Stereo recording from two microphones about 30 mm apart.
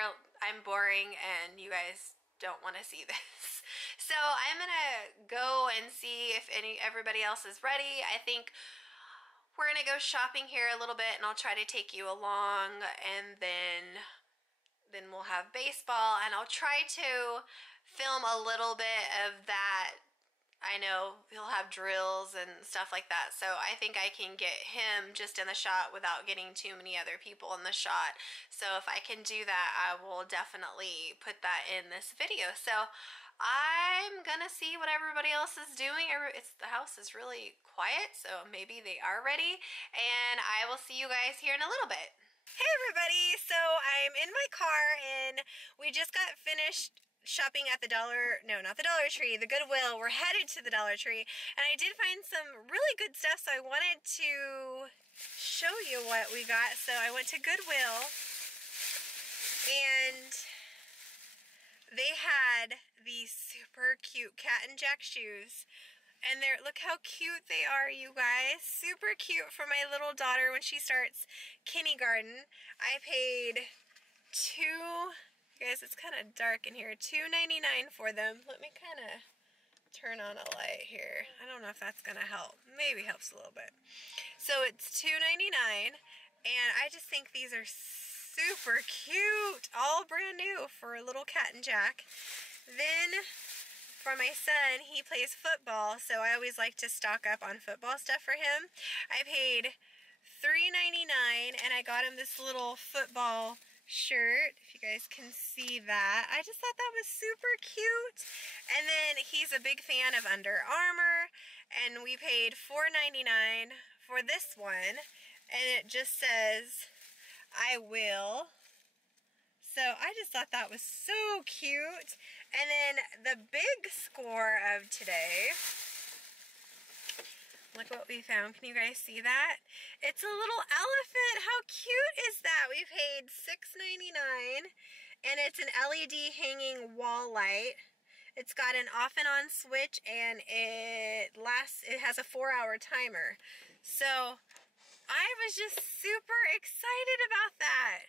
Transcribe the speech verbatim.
I'm boring and you guys don't want to see this. So I'm gonna go and see if any everybody else is ready. I think we're gonna go shopping here a little bit and I'll try to take you along, and then then we'll have baseball, and I'll try to film a little bit of that. I know he'll have drills and stuff like that, so I think I can get him just in the shot without getting too many other people in the shot. So if I can do that, I will definitely put that in this video. So I'm gonna see what everybody else is doing. It's, the house is really quiet, so maybe they are ready, and I will see you guys here in a little bit. Hey everybody, so I'm in my car and we just got finished shopping at the Dollar, no, not the Dollar Tree, the Goodwill. We're headed to the Dollar Tree, and I did find some really good stuff, so I wanted to show you what we got. So I went to Goodwill, and they had these super cute Cat and Jack shoes. And they're, look how cute they are, you guys. Super cute for my little daughter when she starts kindergarten. I paid two, you guys, it's kind of dark in here, two ninety-nine for them. Let me kind of turn on a light here. I don't know if that's going to help. Maybe helps a little bit. So it's two ninety-nine, and I just think these are super cute. All brand new for a little Cat and Jack. Then for my son, he plays football, so I always like to stock up on football stuff for him. I paid three ninety-nine, and I got him this little football shirt, if you guys can see that. I just thought that was super cute. And then he's a big fan of Under Armour, and we paid four ninety-nine for this one, and it just says, I will. So I just thought that was so cute. And then the big score of today, look what we found. Can you guys see that? It's a little elephant. How cute is that? We paid six ninety-nine, and it's an L E D hanging wall light. It's got an off and on switch, and it lasts, it has a four hour timer. So I was just super excited about that.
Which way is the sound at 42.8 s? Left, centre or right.
Centre.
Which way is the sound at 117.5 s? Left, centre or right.
Centre.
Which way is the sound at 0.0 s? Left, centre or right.
Centre.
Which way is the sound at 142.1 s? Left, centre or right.
Centre.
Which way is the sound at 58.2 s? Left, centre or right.
Centre.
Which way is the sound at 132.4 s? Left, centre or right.
Centre.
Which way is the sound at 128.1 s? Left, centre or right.
Centre.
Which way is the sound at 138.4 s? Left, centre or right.
Centre.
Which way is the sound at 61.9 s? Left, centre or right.
Centre.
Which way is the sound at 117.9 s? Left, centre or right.
Right.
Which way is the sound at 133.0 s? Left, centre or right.
Centre.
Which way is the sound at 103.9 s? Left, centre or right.
Right.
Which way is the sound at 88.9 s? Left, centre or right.
Centre.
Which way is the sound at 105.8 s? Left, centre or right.
Centre.